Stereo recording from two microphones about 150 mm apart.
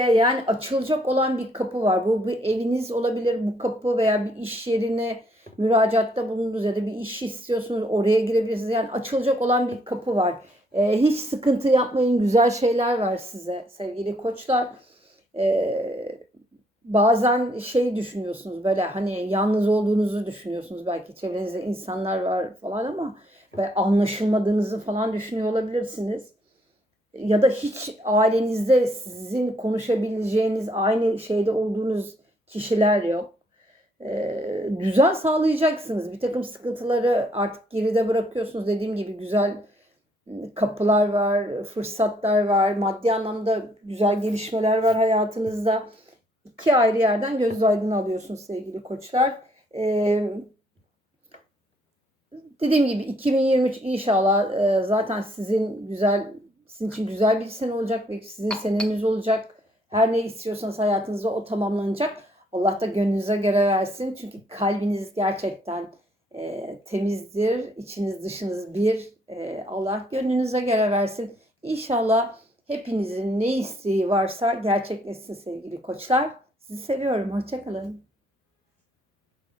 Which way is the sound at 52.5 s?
40° right (ahead or behind).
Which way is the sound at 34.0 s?
35° right (ahead or behind).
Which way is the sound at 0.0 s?
35° right (ahead or behind).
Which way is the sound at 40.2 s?
45° right (ahead or behind).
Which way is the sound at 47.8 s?
50° right (ahead or behind).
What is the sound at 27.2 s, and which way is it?
A woman's voice, 40° right (ahead or behind).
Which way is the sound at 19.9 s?
40° right (ahead or behind).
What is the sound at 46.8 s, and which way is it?
A woman's voice, 40° right (ahead or behind).